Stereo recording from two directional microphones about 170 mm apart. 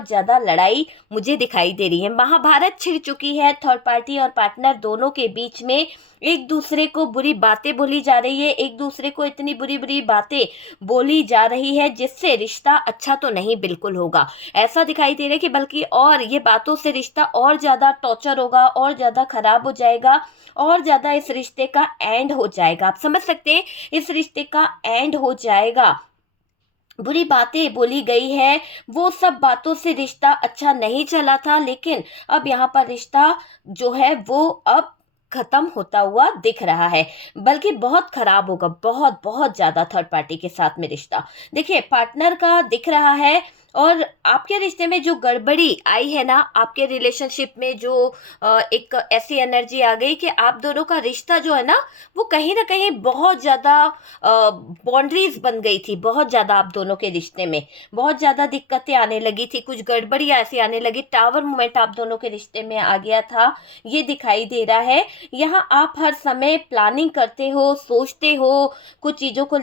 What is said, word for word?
ज़्यादा लड़ाई मुझे दिखाई दे रही है। महाभारत छिड़ चुकी है, थर्ड पार्टी और पार्टनर दोनों के बीच में एक दूसरे को बुरी बातें बोली जा रही है, एक दूसरे को इतनी बुरी बुरी बातें बोली जा रही है जिससे रिश्ता अच्छा तो नहीं बिल्कुल होगा। ऐसा दिखाई दे रहा है कि बल्कि और ये बातों से रिश्ता और ज़्यादा टॉर्चर होगा, और ज़्यादा ख़राब हो जाएगा, और ज़्यादा इस रिश्ते का एंड हो जाएगा। आप समझ सकते हैं, इस रिश्ते का एंड हो जाएगा। बुरी बातें बोली गई है, वो सब बातों से रिश्ता अच्छा नहीं चला था, लेकिन अब यहाँ पर रिश्ता जो है वो अब खत्म होता हुआ दिख रहा है, बल्कि बहुत खराब होगा, बहुत बहुत ज़्यादा थर्ड पार्टी के साथ में रिश्ता। देखिए, पार्टनर का दिख रहा है, और आपके रिश्ते में जो गड़बड़ी आई है ना, आपके रिलेशनशिप में जो एक ऐसी एनर्जी आ गई कि आप दोनों का रिश्ता जो है ना वो कहीं ना कहीं बहुत ज़्यादा बाउंड्रीज बन गई थी, बहुत ज़्यादा आप दोनों के रिश्ते में बहुत ज़्यादा दिक्कतें आने लगी थी, कुछ गड़बड़ियाँ ऐसी आने लगी, टावर मोमेंट आप दोनों के रिश्ते में आ गया था, ये दिखाई दे रहा है। यहाँ आप हर समय प्लानिंग करते हो, सोचते हो कुछ चीज़ों को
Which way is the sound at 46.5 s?
45° left (ahead or behind).